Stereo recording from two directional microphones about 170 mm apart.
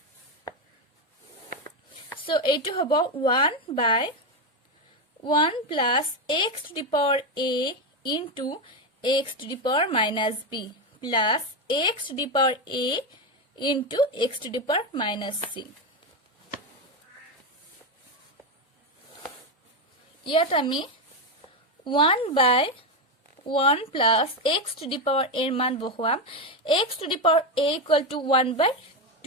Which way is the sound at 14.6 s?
30° left (ahead or behind).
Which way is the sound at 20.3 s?
30° left (ahead or behind).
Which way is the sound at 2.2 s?
25° left (ahead or behind).